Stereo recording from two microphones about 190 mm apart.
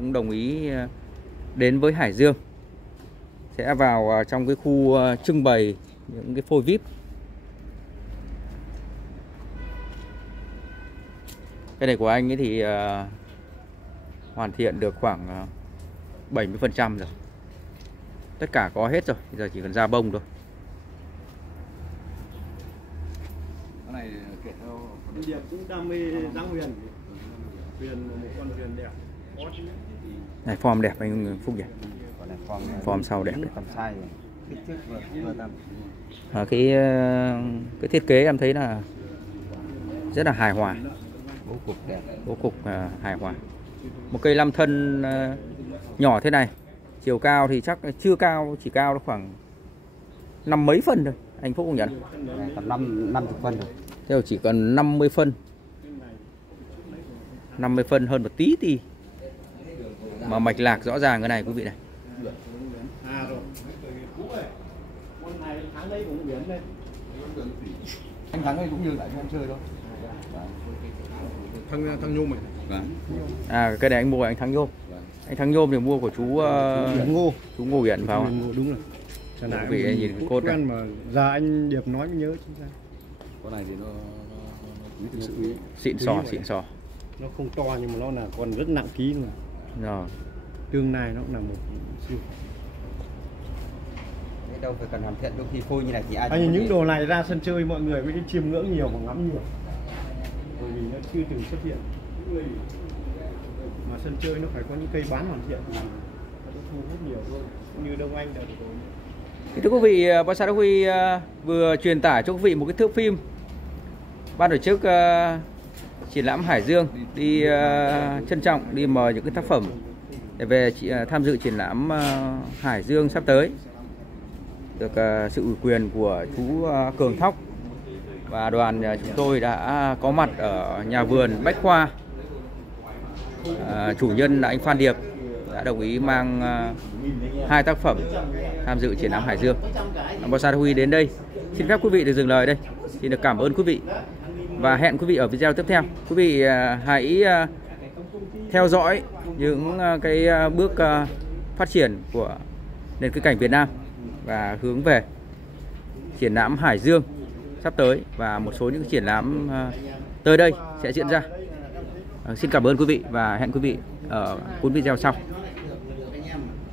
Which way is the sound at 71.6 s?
55° left (ahead or behind).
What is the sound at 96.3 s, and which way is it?
A man's voice, 15° right (ahead or behind).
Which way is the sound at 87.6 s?
35° right (ahead or behind).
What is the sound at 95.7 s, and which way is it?
Speech, 45° left (ahead or behind).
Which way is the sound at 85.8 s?
5° left (ahead or behind).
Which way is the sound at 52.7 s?
15° right (ahead or behind).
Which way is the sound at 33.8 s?
10° right (ahead or behind).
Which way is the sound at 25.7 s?
55° right (ahead or behind).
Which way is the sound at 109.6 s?
5° left (ahead or behind).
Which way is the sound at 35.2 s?
65° right (ahead or behind).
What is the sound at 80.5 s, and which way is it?
Speech, 60° right (ahead or behind).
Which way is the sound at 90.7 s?
60° right (ahead or behind).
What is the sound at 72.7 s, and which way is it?
A man's voice, 70° left (ahead or behind).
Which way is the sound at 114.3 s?
5° left (ahead or behind).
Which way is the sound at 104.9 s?
65° right (ahead or behind).